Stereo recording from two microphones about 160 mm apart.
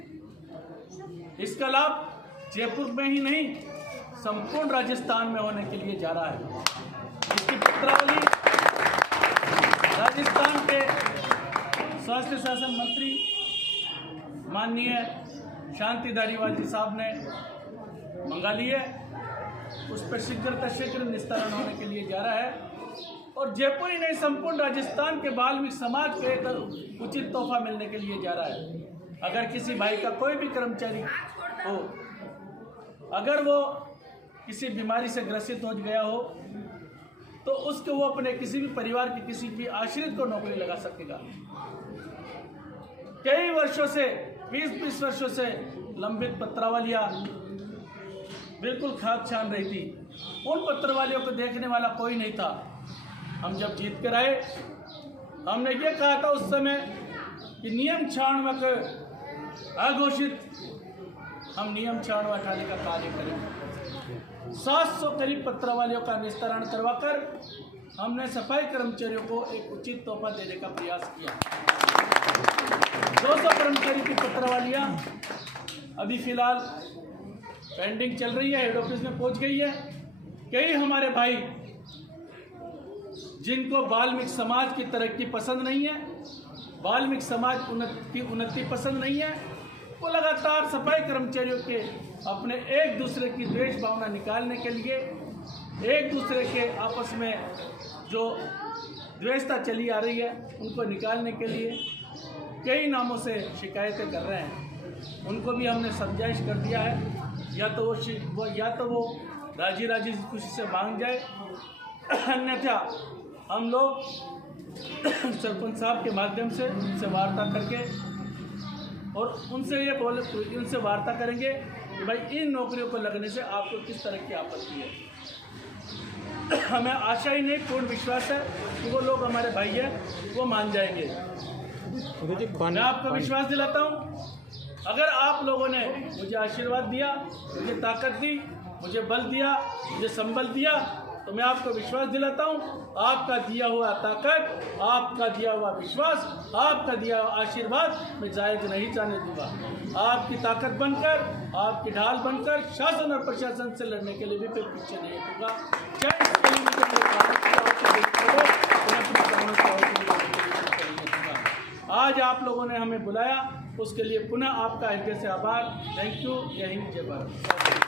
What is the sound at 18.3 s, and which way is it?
A woman's voice, 15° right (ahead or behind).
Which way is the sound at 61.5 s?
20° right (ahead or behind).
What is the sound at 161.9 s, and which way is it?
A man's voice, 20° right (ahead or behind).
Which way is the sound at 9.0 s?
Centre (ahead or behind).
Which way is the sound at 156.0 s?
15° right (ahead or behind).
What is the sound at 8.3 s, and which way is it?
Speech, 10° right (ahead or behind).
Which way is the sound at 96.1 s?
20° right (ahead or behind).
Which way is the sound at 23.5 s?
15° right (ahead or behind).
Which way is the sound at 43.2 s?
20° right (ahead or behind).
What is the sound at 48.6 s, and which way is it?
A man's voice, 15° right (ahead or behind).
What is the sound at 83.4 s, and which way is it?
A man's voice, 25° right (ahead or behind).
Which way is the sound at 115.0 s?
15° right (ahead or behind).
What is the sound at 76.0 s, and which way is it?
A man's voice, 20° right (ahead or behind).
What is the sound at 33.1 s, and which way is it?
A man's voice, 20° right (ahead or behind).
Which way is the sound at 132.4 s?
35° right (ahead or behind).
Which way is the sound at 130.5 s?
15° right (ahead or behind).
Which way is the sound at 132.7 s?
20° right (ahead or behind).